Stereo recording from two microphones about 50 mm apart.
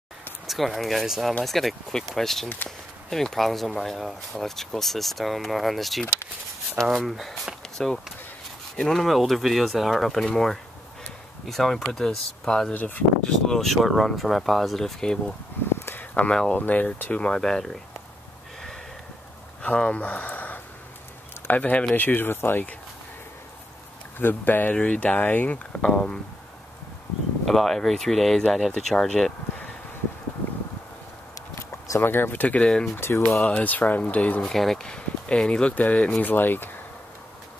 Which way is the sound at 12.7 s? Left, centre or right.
Left.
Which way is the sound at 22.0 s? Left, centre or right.
Left.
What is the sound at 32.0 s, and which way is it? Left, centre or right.
Speech, left.